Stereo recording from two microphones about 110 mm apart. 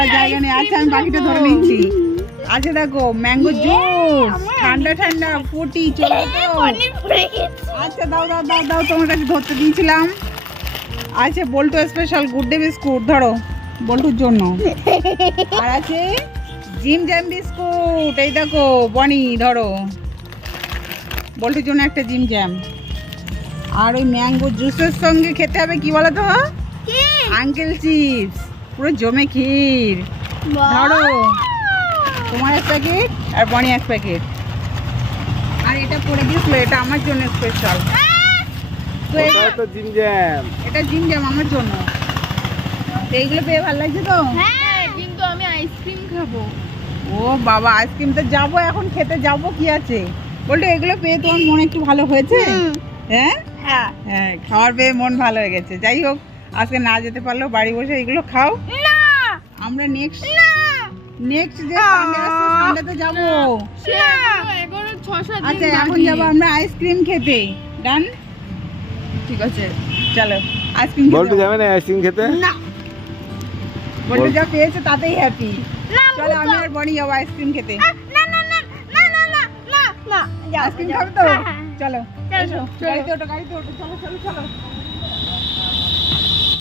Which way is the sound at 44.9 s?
45° right (ahead or behind).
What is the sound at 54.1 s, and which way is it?
Speech, 60° right (ahead or behind).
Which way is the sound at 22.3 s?
50° right (ahead or behind).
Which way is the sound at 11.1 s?
30° right (ahead or behind).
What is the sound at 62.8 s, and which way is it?
Speech, 45° right (ahead or behind).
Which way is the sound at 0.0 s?
40° right (ahead or behind).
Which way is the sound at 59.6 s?
55° right (ahead or behind).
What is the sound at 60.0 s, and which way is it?
Speech, 40° right (ahead or behind).